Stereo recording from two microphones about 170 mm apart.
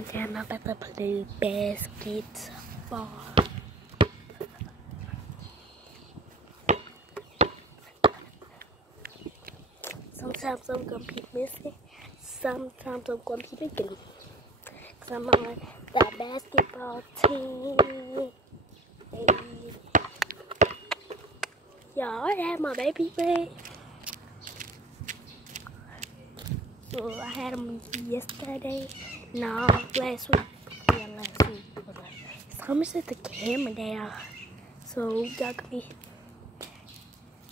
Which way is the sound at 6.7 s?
45° right (ahead or behind).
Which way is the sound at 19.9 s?
50° right (ahead or behind).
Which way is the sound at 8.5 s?
60° right (ahead or behind).